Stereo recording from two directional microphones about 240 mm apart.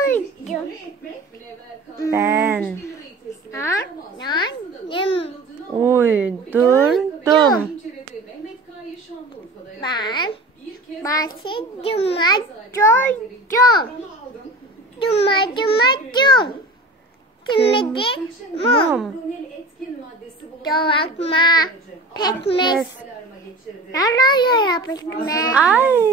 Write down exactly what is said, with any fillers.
pen uydurdum. Ben basit dumadoydum. Dumadoydum. Tümedi mum. Doğakma pekmez. Nereye yapışma? Ay.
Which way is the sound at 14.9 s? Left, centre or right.
Left.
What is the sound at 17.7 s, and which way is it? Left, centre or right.
A child's voice, left.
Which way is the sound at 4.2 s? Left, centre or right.
Centre.